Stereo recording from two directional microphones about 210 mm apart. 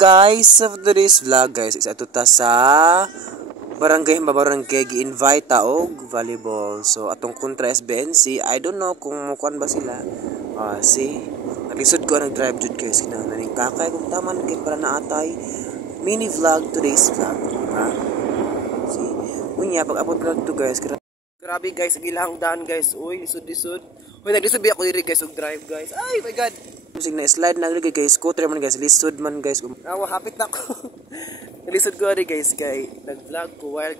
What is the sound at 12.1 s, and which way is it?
Speech, 15° right (ahead or behind).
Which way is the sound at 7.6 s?
30° right (ahead or behind).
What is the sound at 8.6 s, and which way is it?
Speech, 15° right (ahead or behind).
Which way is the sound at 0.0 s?
20° right (ahead or behind).